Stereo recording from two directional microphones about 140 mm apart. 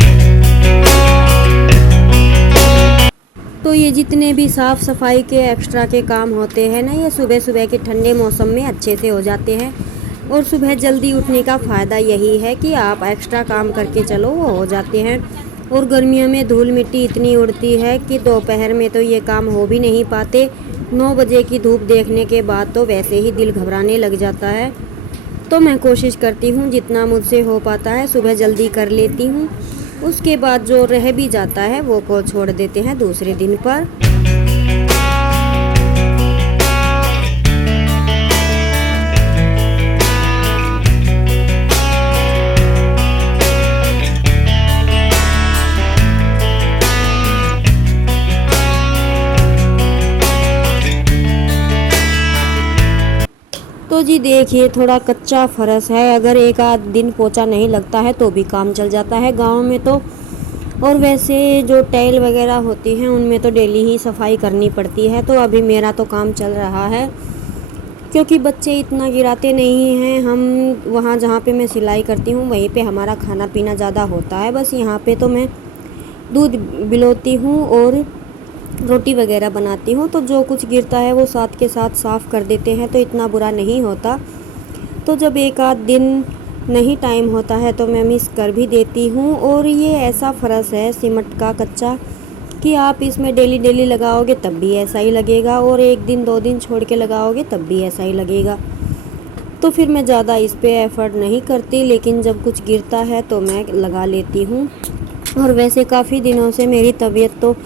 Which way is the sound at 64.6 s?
45° right (ahead or behind).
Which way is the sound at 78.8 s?
25° right (ahead or behind).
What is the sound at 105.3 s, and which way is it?
A woman's voice, 25° right (ahead or behind).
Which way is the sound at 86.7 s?
20° right (ahead or behind).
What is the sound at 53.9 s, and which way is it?
A woman's voice, 35° right (ahead or behind).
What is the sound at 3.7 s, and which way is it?
A woman's voice, 25° right (ahead or behind).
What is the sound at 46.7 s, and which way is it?
Music, centre (ahead or behind).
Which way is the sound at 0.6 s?
Centre (ahead or behind).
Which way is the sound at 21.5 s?
35° right (ahead or behind).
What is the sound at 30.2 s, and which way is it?
A woman's voice, 40° right (ahead or behind).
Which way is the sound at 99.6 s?
20° right (ahead or behind).